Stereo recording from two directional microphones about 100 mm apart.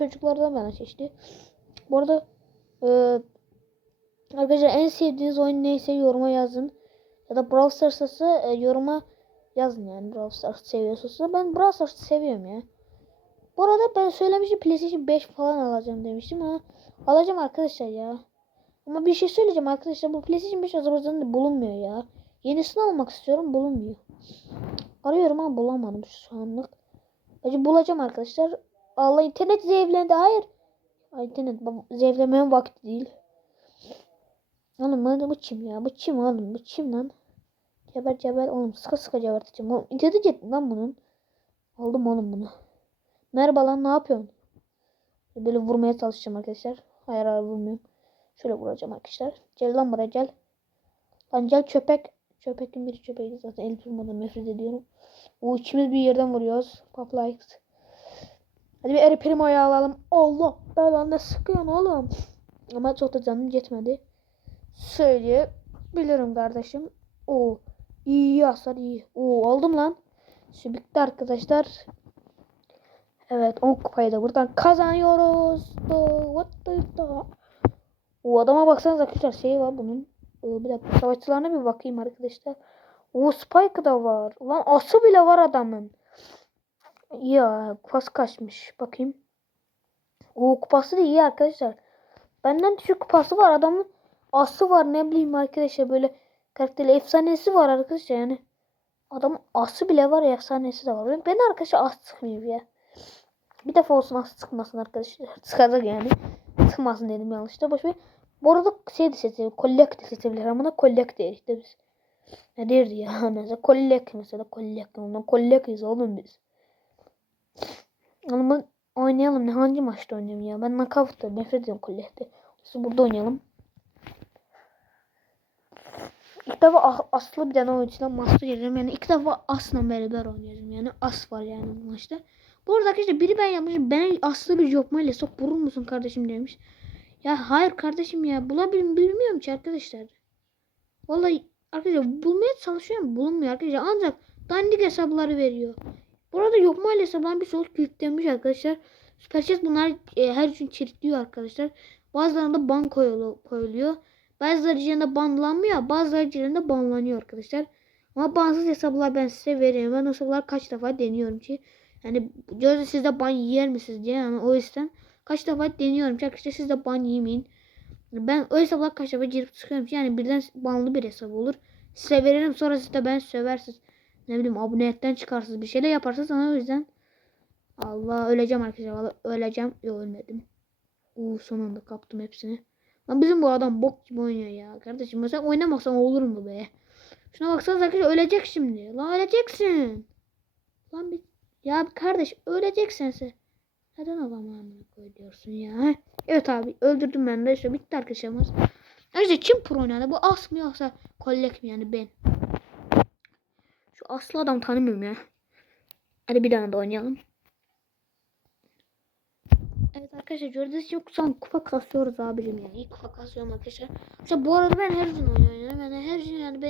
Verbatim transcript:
çocuklardan bana seçti. Bu arada e, arkadaşlar en sevdiğiniz oyun neyse yoruma yazın. Ya da Brawl Stars'ı e, yoruma yazın yani. Brawl Stars seviyorsunuz. Ben Brawl Stars'ı seviyorum ya. Bu arada ben söylemiştim PlayStation beş falan alacağım demiştim ama alacağım arkadaşlar ya. Ama bir şey söyleyeceğim arkadaşlar, bu PlayStation beş Azerbaycan'da bulunmuyor ya. Yenisini almak istiyorum, bulunmuyor. Arıyorum ama bulamadım şu anlık. Acaba bulacağım arkadaşlar. Allah, internet zevlendi. Hayır. Ay, internet zevlemenin vakti değil. Oğlum bu çim ya. Bu çim oğlum. Bu çim lan. Ceber ceber oğlum. Sıka sıka ceberteceğim. Oğlum interneti ciddi lan bunun. Aldım oğlum bunu. Merhaba lan, ne yapıyorsun? Böyle vurmaya çalışacağım arkadaşlar. Hayır hayır vurmuyorum. Şöyle vuracağım arkadaşlar. Gel lan buraya gel. Lan gel köpek. Köpekin biri köpeği zaten el tutmadan nefret ediyorum. O ikimiz bir yerden vuruyoruz. Pop likes. Hadi bir El Primo'yu alalım. Allah belanı sıkıyorsun oğlum. Ama çok da canım yetmedi. Söyleyebilirim kardeşim. Oo iyi hasar iyi. Oo aldım lan. Şu bitti arkadaşlar. Evet on kupayı da buradan kazanıyoruz. What the O adama baksanıza arkadaşlar, şey var bunun. Bir dakika savaşçılarına bir bakayım arkadaşlar. O Spike da var. Ulan ası bile var adamın. Ya kupası kaçmış. Bakayım. O kupası da iyi arkadaşlar. Benden düşük kupası var. Adamın ası var, ne bileyim arkadaşlar, böyle karakteri efsanesi var arkadaşlar yani. Adamın ası bile var, efsanesi de var. Ben arkadaşlar as sıkmıyor ya. Bir defa olsun as sıkmasın arkadaşlar. Sıkacak yani. Sıkmasın dedim yanlışlıkla. Boş ver. Bu arada şey de seçebilir. Collect de seçebilir ama da collect değil işte biz. Ne derdi ya? Mesela collect mesela collect. Ondan collectiz oğlum biz. Ama oynayalım. Ne hangi maçta oynayalım ya? Ben nakavta nefret ediyorum collect'te. Biz burada oynayalım. İlk defa aslı bir tane oyuncudan maçta gireceğim. Yani ilk defa asla beraber oynayacağım. Yani as var yani bu maçta. Bu arada arkadaşlar biri ben yapmışım. Bana aslı bir jokmayla sok vurur musun kardeşim demiş. Ya hayır kardeşim ya. Bulabilirim bilmiyorum ki arkadaşlar. Vallahi arkadaşlar bulmaya çalışıyorum. Bulunmuyor arkadaşlar. Ancak dandik hesapları veriyor. Burada yokmayla hesaplarını bir soğuk kilitlenmiş arkadaşlar. Süperchat bunlar e, her gün kilitliyor arkadaşlar. Bazılarında ban koyuluyor. Bazıları yerinde banlanmıyor. Bazıları yerinde banlanıyor arkadaşlar. Ama bansız hesaplar ben size veriyorum. Ben hesaplar kaç defa deniyorum ki. Yani gözü sizde ban yer misiniz diye. Yani o yüzden kaç defa deniyorum ki arkadaşlar, siz de ban yemeyin. Ben o hesaplar kaç defa girip çıkıyorum ki yani birden banlı bir hesap olur. Size veririm, sonra siz de ben söversiniz. Ne bileyim abonelikten çıkarsınız, bir şeyler yaparsınız, ama o yüzden Allah öleceğim arkadaşlar, vallahi öleceğim. Yok ölmedim. Uuu son anda kaptım hepsini. Lan bizim bu adam bok gibi oynuyor ya kardeşim. Mesela oynamaksan olur mu be? Şuna baksanız arkadaşlar, ölecek şimdi. Lan öleceksin. Lan bir ya kardeş öleceksin sen. Neden adamlarını koyuyorsun ya? Evet abi öldürdüm ben de, işte bitti arkadaşlar. Ayrıca kim pro oynadı? Bu as mı yoksa kollek mi yani ben? Şu aslı adam tanımıyorum ya. Hadi bir daha da oynayalım. Evet arkadaşlar gördüğünüz gibi son kupa kasıyoruz abicim yani. İlk kupa kasıyorum arkadaşlar. İşte bu arada ben her gün oynuyorum yani. Ben her gün yani ben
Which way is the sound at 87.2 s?
5° left (ahead or behind).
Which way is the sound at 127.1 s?
5° right (ahead or behind).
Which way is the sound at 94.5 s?
Centre (ahead or behind).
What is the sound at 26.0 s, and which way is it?
A woman's voice, centre (ahead or behind).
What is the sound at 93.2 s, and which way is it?
Speech, 25° right (ahead or behind).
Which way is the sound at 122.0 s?
30° right (ahead or behind).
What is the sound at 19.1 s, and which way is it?
A woman's voice, centre (ahead or behind).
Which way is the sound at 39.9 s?
45° right (ahead or behind).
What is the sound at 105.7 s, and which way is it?
Speech, 10° left (ahead or behind).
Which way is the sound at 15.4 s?
35° right (ahead or behind).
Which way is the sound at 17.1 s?
Centre (ahead or behind).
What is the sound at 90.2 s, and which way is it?
Speech, 10° left (ahead or behind).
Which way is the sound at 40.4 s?
25° right (ahead or behind).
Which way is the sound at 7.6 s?
Centre (ahead or behind).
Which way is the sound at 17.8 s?
15° right (ahead or behind).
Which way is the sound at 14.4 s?
15° right (ahead or behind).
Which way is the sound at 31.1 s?
20° right (ahead or behind).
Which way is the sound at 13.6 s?
5° right (ahead or behind).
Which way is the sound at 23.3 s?
15° right (ahead or behind).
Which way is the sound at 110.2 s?
10° left (ahead or behind).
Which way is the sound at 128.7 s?
15° right (ahead or behind).